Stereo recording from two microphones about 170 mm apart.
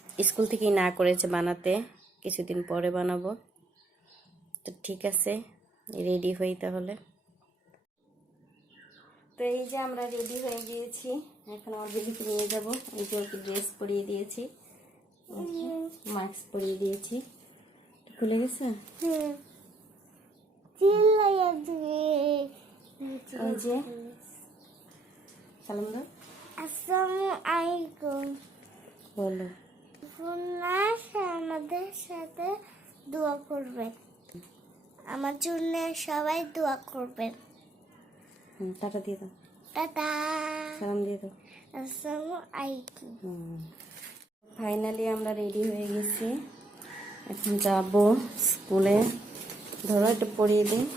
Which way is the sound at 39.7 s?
5° right (ahead or behind).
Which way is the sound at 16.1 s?
30° left (ahead or behind).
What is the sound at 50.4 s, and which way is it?
Speech, 20° right (ahead or behind).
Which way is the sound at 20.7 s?
35° right (ahead or behind).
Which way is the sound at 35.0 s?
5° right (ahead or behind).